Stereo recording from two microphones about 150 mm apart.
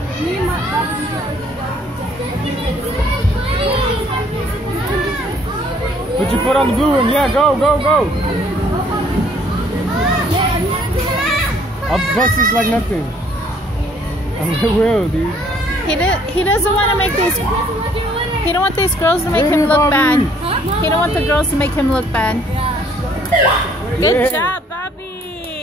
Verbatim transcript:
Put your foot on the blue one. Yeah, go, go, go. I'll bust this like nothing. I will, dude. He do, he doesn't want to make these. He don't want these girls to make him look bad. He don't want the girls to make him look bad. Good job, Bobby.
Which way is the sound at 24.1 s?
15° left (ahead or behind).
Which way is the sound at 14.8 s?
5° left (ahead or behind).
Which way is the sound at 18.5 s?
15° left (ahead or behind).